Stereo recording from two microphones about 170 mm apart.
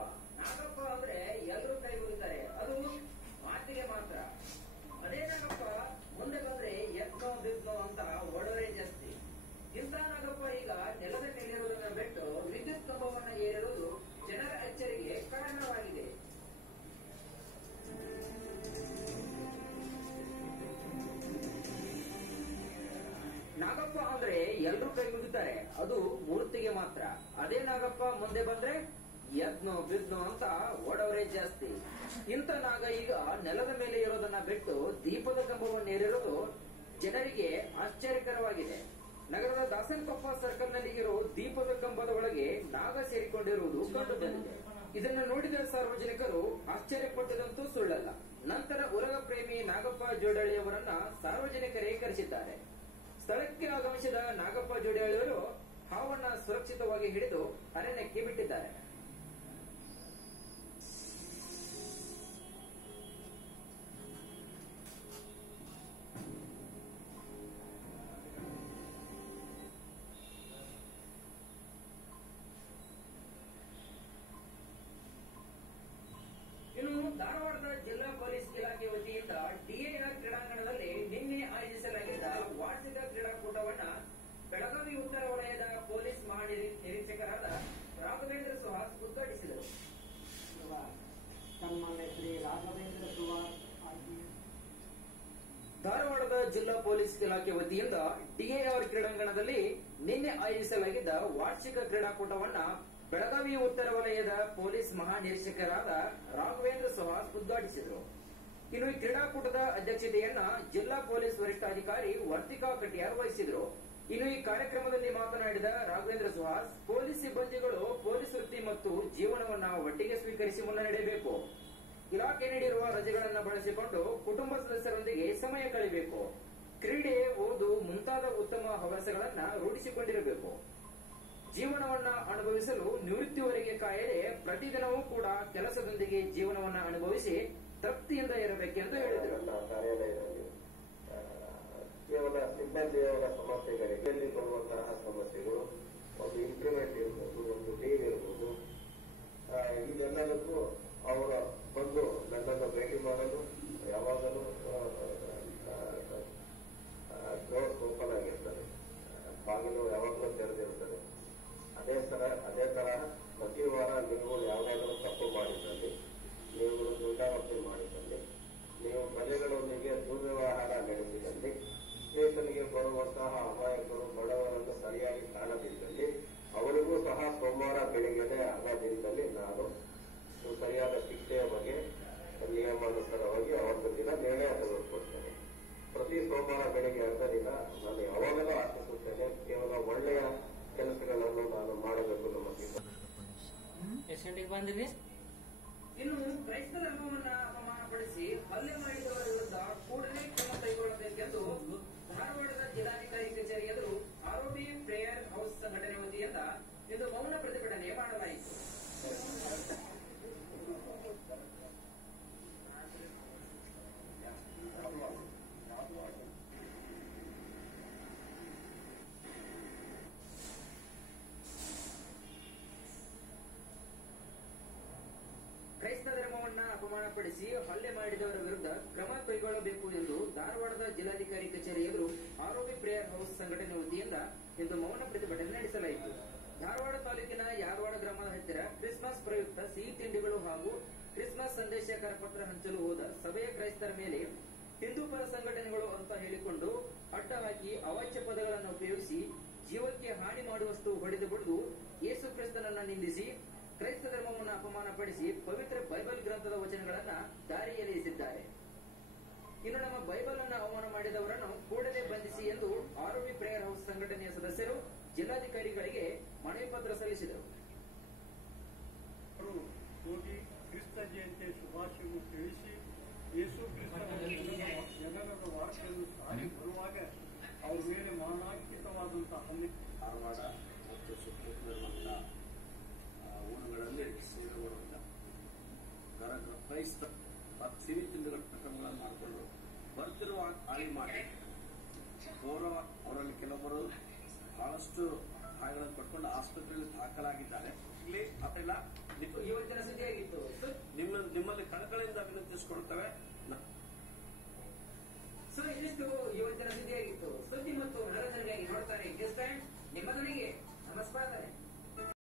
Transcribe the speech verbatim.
ನಾಗಪ್ಪ ಅಂದ್ರೆ ಎಲ್ಲರೂ ಕೈ ಮುಗಿತಾರೆ, ಅದು ಮಾತಿಗೆ ಮಾತ್ರ. ಅದೇ ನಾಗಪ್ಪ ಮುಂದೆ ಬಂದ್ರೆ ಯತ್ನೋ ಬಿದ್ನೋ ಅಂತ ಒಡವೆ ಜಾಸ್ತಿ. ಇಂಥ ನಾಗಪ್ಪ ಈಗ ನೆಲದ ಮೇಲಿರುವುದನ್ನ ಬಿಟ್ಟು ವಿದ್ಯುತ್ ಕಂಬವನ್ನು ಏರಿರುವುದು ಜನರ ಅಚ್ಚರಿಗೆ ಕಾರಣವಾಗಿದೆ. ನಾಗಪ್ಪ ಅಂದ್ರೆ ಎಲ್ಲರೂ ಕೈ ಮುಗಿತಾರೆ, ಅದು ಮೂರ್ತಿಗೆ ಮಾತ್ರ. ಅದೇ ನಾಗಪ್ಪ ಮುಂದೆ ಬಂದ್ರೆ ಯತ್ನೋ ಬಿದ್ನೋ ಅಂತ ಓಡವರೇ ಜಾಸ್ತಿ. ಇಂಥ ನಾಗ ಈಗ ನೆಲದ ಮೇಲೆ ಇರೋದನ್ನ ಬಿಟ್ಟು ದೀಪದ ಕಂಬವನ್ನು ಏರಿರೋದು ಜನರಿಗೆ ಆಶ್ಚರ್ಯಕರವಾಗಿದೆ. ನಗರದ ದಾಸನಕೊಪ್ಪ ಸರ್ಕಲ್ ನಲ್ಲಿ ಇರೋ ದೀಪದ ಕಂಬದ ಒಳಗೆ ನಾಗ ಸೇರಿಕೊಂಡಿರುವುದು ಕಂಡು ಬಂದಿದೆ. ಇದನ್ನು ನೋಡಿದ ಸಾರ್ವಜನಿಕರು ಆಶ್ಚರ್ಯಪಟ್ಟದಂತೂ ಸುಳ್ಳಲ್ಲ. ನಂತರ ಉರಗ ಪ್ರೇಮಿ ನಾಗಪ್ಪ ಜೋಡಳಿಯವರನ್ನ ಸಾರ್ವಜನಿಕರೇ ಕರೆಸಿದ್ದಾರೆ. ಸ್ಥಳಕ್ಕೆ ಆಗಮಿಸಿದ ನಾಗಪ್ಪ ಜೋಡಳಿಯವರು ಹಾವನ್ನ ಸುರಕ್ಷಿತವಾಗಿ ಹಿಡಿದು ಅರಣ್ಯಕ್ಕೆ ಬಿಟ್ಟಿದ್ದಾರೆ. ಇನ್ನು ಧಾರವಾಡದ ಜಿಲ್ಲಾ ಪೊಲೀಸ್ ಇಲಾಖೆ ವತಿಯಿಂದ ಡಿಎಆರ್ ಕ್ರೀಡಾಂಗಣದಲ್ಲಿ ನಿನ್ನೆ ಆಯೋಜಿಸಲಾಗಿದ್ದ ವಾರ್ಷಿಕ ಕ್ರೀಡಾಕೂಟವನ್ನ ಬೆಳಗಾವಿ ಉತ್ತರ ವಲಯದ ಪೊಲೀಸ್ ಮಹಾನಿರೀಕ್ಷಕರಾದ ರಾಘವೇಂದ್ರ ಸುಹಾಸ್ ಉದ್ಘಾಟಿಸಿದರು. ಸನ್ಮಾನ್ಯ ಶ್ರೀ ರಾಘವೇಂದ್ರ ಸುಹಾಸ್ ಧಾರವಾಡದ ಜಿಲ್ಲಾ ಪೊಲೀಸ್ ಇಲಾಖೆ ವತಿಯಿಂದ ಡಿಎಆರ್ ಕ್ರೀಡಾಂಗಣದಲ್ಲಿ ನಿನ್ನೆ ಆಯೋಜಿಸಲಾಗಿದ್ದ ವಾರ್ಷಿಕ ಕ್ರೀಡಾಕೂಟವನ್ನ ಬೆಳಗಾವಿ ಉತ್ತರ ವಲಯದ ಪೊಲೀಸ್ ಮಹಾನಿರೀಕ್ಷಕರಾದ ರಾಘವೇಂದ್ರ ಸುಹಾಸ್ ಉದ್ಘಾಟಿಸಿದರು. ಇನ್ನು ಈ ಕ್ರೀಡಾಕೂಟದ ಅಧ್ಯಕ್ಷತೆಯನ್ನ ಜಿಲ್ಲಾ ಪೊಲೀಸ್ ವರಿಷ್ಠಾಧಿಕಾರಿ ವರ್ತಿಕಾ ಕಟಿಯಾರ್ ವಹಿಸಿದರು. ಇನ್ನು ಈ ಕಾರ್ಯಕ್ರಮದಲ್ಲಿ ಮಾತನಾಡಿದ ರಾಘವೇಂದ್ರ ಸುಹಾಸ್, ಪೊಲೀಸ್ ಸಿಬ್ಬಂದಿಗಳು ಪೊಲೀಸ್ ವೃತ್ತಿ ಮತ್ತು ಜೀವನವನ್ನ ಒಟ್ಟಿಗೆ ಸ್ವೀಕರಿಸಿ ಮುನ್ನಡೆಯಬೇಕು. ಇಲಾಖೆ ನೀಡಿರುವ ರಜೆಗಳನ್ನು ಬಳಸಿಕೊಂಡು ಕುಟುಂಬ ಸದಸ್ಯರೊಂದಿಗೆ ಸಮಯ ಕಳೆಯಬೇಕು. ಕ್ರೀಡೆ, ಓದು ಮುಂತಾದ ಉತ್ತಮ ಹವ್ಯಾಸಗಳನ್ನ ರೂಢಿಸಿಕೊಂಡಿರಬೇಕು. ಜೀವನವನ್ನ ಅನುಭವಿಸಲು ನಿವೃತ್ತಿವರೆಗೆ ಕಾಯದೆ ಪ್ರತಿದಿನವೂ ಕೂಡ ಕೆಲಸದೊಂದಿಗೆ ಜೀವನವನ್ನ ಅನುಭವಿಸಿ ತೃಪ್ತಿಯಿಂದ ಇರಬೇಕೆಂದು ಹೇಳಿದರು. ಕಾರ್ಯಾಲಯದಲ್ಲಿ ಕೇವಲ ಸಿಬ್ಬಂದಿಯವರ ಸಮಸ್ಯೆಗಳಿಗೆ ಕೊಡುವಂತಹ ಸಮಸ್ಯೆಗಳು, ಒಂದು ಇಂಪ್ಲಿಮೆಂಟ್ ಇರ್ಬೋದು, ಒಂದು ಲೀವ್ ಇರ್ಬೋದು, ಇದೆಲ್ಲದಕ್ಕೂ ಅವರು ಬಂದು ನನ್ನನ್ನು ಭೇಟಿ ಮಾಡಲು ಯಾವಾಗಲೂ ಡೋರ್ಸ್ ಓಪನ್ ಆಗಿರ್ತಾರೆ, ಬಾಗಿಲು ಯಾವಾಗಲೂ ತೆರೆದಿರ್ತಾರೆ. ಅದೇ ತರ ಅದೇ ತರ ಪ್ರತಿ ವಾರ ನೀವು ಯಾವುದಾದ್ರೂ ತಪ್ಪು ಮಾಡಿದ್ದಲ್ಲಿ, ನೀವು ದುಂಡಾವತಿ ಮಾಡಿದ್ದಲ್ಲಿ, ನೀವು ಪ್ರಜೆಗಳೊಂದಿಗೆ ದುರ್ವ್ಯವಹಾರ ನಡೆಸಿದಲ್ಲಿ, ಸ್ಟೇಷನ್ಗೆ ಬರುವಂತಹ ಅಮಾಯಕರು ಬಡವರನ್ನು ಸರಿಯಾಗಿ ಕಾಣದಿದ್ದಲ್ಲಿ, ಅವರಿಗೂ ಸಹ ಸೋಮವಾರ ಬೆಳಿಗ್ಗೆ ಆಗದಿದ್ದಲ್ಲಿ ನಾನು ಸರಿಯಾದ ಶಿಕ್ಷೆಯ ಬಗ್ಗೆ ನಿಯಮಾನುಸಾರವಾಗಿ ಅವತ್ತು ದಿನ ನಿರ್ಣಯ ತೆಗೆದುಕೊಳ್ತೇನೆ. ಪ್ರತಿ ಸೋಮವಾರ ಬೆಳಿಗ್ಗೆ ಅರ್ಧ ದಿನ ನಾನು ಯಾವಾಗಲೂ ಆಶಿಸುತ್ತೇನೆ ಕೇವಲ ಒಳ್ಳೆಯ ಕೆಲಸಗಳನ್ನು ನಾನು ಮಾಡಬೇಕು. ನಮ್ಮ ಬಂದಿರಿ ಇನ್ನು ಕ್ರೈಸ್ತರ ಧರ್ಮವನ್ನು ಅಪಮಾನಪಡಿಸಿ ಹಲ್ಲೆ ಮಾಡಿದವರ ವಿರುದ್ಧ ಕೂಡಲೇ ಕ್ರಮ ಕೈಗೊಳ್ಳಬೇಕೆಂದು ಧಾರವಾಡದ ಜಿಲ್ಲಾಧಿಕಾರಿ ಕಚೇರಿ ಎದುರು ಆರೋಪಿ ಪ್ರೇಯರ್ ಹೌಸ್ ಸಂಘಟನೆ ವತಿಯಿಂದ ಇಂದು ಮೌನ ಪ್ರತಿಭಟನೆ ಮಾಡಲಾಯಿತು. ಕ್ರೈಸ್ತ ಧರ್ಮವನ್ನ ಅಪಮಾನಪಡಿಸಿ ಹಲ್ಲೆ ಮಾಡಿದವರ ವಿರುದ್ಧ ಕ್ರಮ ಕೈಗೊಳ್ಳಬೇಕು ಎಂದು ಧಾರವಾಡದ ಜಿಲ್ಲಾಧಿಕಾರಿ ಕಚೇರಿ ಎದುರು ಆರೋಪಿ ಪ್ರೇಯರ್ ಹೌಸ್ ಸಂಘಟನೆ ವತಿಯಿಂದ ಇಂದು ಮೌನ ಪ್ರತಿಭಟನೆ ನಡೆಸಲಾಯಿತು. ಧಾರವಾಡ ತಾಲೂಕಿನ ಯಾದವಾಡ ಗ್ರಾಮದ ಹತ್ತಿರ ಕ್ರಿಸ್ಮಸ್ ಪ್ರಯುಕ್ತ ಸಿಹಿ ತಿಂಡಿಗಳು ಹಾಗೂ ಕ್ರಿಸ್ಮಸ್ ಸಂದೇಶ ಕರಪತ್ರ ಹಂಚಲು ಹೋದ ಸಭೆಯ ಕ್ರೈಸ್ತರ ಮೇಲೆ ಹಿಂದೂ ಪರ ಸಂಘಟನೆಗಳು ಅಂತ ಹೇಳಿಕೊಂಡು ಅಡ್ಡ ಹಾಕಿ ಅವಾಚ್ಯ ಪದಗಳನ್ನು ಉಪಯೋಗಿಸಿ ಜೀವಕ್ಕೆ ಹಾನಿ ಮಾಡುವಷ್ಟು ಹೊಡೆದು ಬಡಿದು ಯೇಸು ಕ್ರಿಸ್ತನನ್ನ ನಿಂದಿಸಿ ಕ್ರೈಸ್ತ ಧರ್ಮವನ್ನು ಅಪಮಾನಪಡಿಸಿ ಪವಿತ್ರ ಬೈಬಲ್ ಗ್ರಂಥದ ವಚನಗಳನ್ನ ದಾರಿಯಲ್ಲಿ ಇರಿಸಿದ್ದಾರೆ. ಇನ್ನು ನಮ್ಮ ಬೈಬಲ್ ಅನ್ನು ಅವಮಾನ ಮಾಡಿದವರನ್ನು ಕೂಡಲೇ ಬಂಧಿಸಿ ಎಂದು ಆರೋಪಿ ಪ್ರೇಯರ್ ಹೌಸ್ ಸಂಘಟನೆಯ ಸದಸ್ಯರು ಜಿಲ್ಲಾಧಿಕಾರಿಗಳಿಗೆ ಮನವಿ ಪತ್ರ ಸಲ್ಲಿಸಿದರು. ಹೋಗಿ ಕ್ರಿಸ್ತ ಜಯಂತಿ ಶುಭಾಶಯವನ್ನು ತಿಳಿಸಿ ಯೇಸು ಕ್ರಿಸ್ತನ ಜನರದ ವಾರ್ತೆಯನ್ನು ಸಾರಿ ಬರುವಾಗ ಅವರ ಮೇಲೆ ಮಾರಣಾಂಕಿತವಾದಂತಹ ಹಲ್ಲೆ ಧಾರವಾಡ ಮತ್ತು ಸುತ್ತಮುತ್ತಲಿನ ಊರುಗಳಲ್ಲಿ ಸೇವೆಗೊಳ್ಳುವಂತ ಕ್ರೈಸ್ತ ಸಿಹಿ ತಿಂಡಿಗಳ ಪ್ರಕರಣಗಳನ್ನು ಮಾಡಿಕೊಂಡು ಬರ್ತಿರುವ ಹಾಳಿ ಮಾಡಿ ಗೌರವ ಅವರಲ್ಲಿ ಕೆಲವರು ಬಹಳಷ್ಟು ಹಾಗಳನ್ನು ಪಡ್ಕೊಂಡು ಆಸ್ಪತ್ರೆಯಲ್ಲಿ ದಾಖಲಾಗಿದ್ದಾರೆ. ಇಲ್ಲಿ ಅದೆಲ್ಲ ಇವತ್ತಿನ ಸ್ಥಿತಿಯಾಗಿತ್ತು. ನಿಮ್ಮ ನಿಮ್ಮಲ್ಲಿ ಕಳಕಳಿಯಿಂದ ವಿನಂತಿಸಿಕೊಳ್ತೇವೆ. ಸರ್ ಇದಿಷ್ಟು ಇವತ್ತಿನ ಸ್ಥಿತಿಯಾಗಿತ್ತು. ಸುದ್ದಿ ಮತ್ತು ಮನರಂಜನೆಗಾಗಿ ನೋಡ್ತಾರೆ. ನಿಮ್ಮದನಿಗೆ ನಮಸ್ಕಾರ.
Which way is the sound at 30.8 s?
40° left (ahead or behind).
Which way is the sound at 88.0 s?
40° left (ahead or behind).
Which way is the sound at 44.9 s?
40° left (ahead or behind).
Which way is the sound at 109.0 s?
40° left (ahead or behind).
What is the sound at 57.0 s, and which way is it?
A man's voice, 40° left (ahead or behind).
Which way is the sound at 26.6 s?
40° left (ahead or behind).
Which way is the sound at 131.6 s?
40° left (ahead or behind).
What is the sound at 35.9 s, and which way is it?
A woman's voice, 40° left (ahead or behind).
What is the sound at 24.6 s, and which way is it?
Speech, 40° left (ahead or behind).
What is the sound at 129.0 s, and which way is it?
A man's voice, 40° left (ahead or behind).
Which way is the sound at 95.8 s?
40° left (ahead or behind).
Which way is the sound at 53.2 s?
40° left (ahead or behind).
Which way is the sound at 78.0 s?
40° left (ahead or behind).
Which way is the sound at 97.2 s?
40° left (ahead or behind).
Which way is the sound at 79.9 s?
40° left (ahead or behind).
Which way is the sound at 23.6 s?
40° left (ahead or behind).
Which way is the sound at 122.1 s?
40° left (ahead or behind).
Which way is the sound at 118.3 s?
40° left (ahead or behind).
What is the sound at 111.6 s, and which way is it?
A man's voice, 40° left (ahead or behind).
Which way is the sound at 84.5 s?
40° left (ahead or behind).